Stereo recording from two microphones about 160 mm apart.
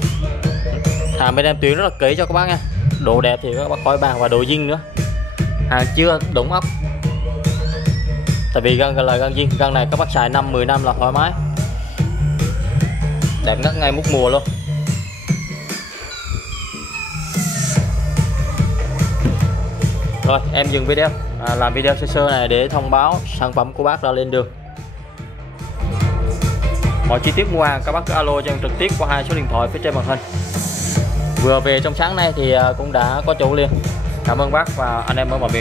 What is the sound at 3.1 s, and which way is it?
Speech, 45° left (ahead or behind).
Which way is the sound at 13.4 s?
25° left (ahead or behind).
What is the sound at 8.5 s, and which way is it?
Speech, 40° left (ahead or behind).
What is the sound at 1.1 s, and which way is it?
Speech, 55° left (ahead or behind).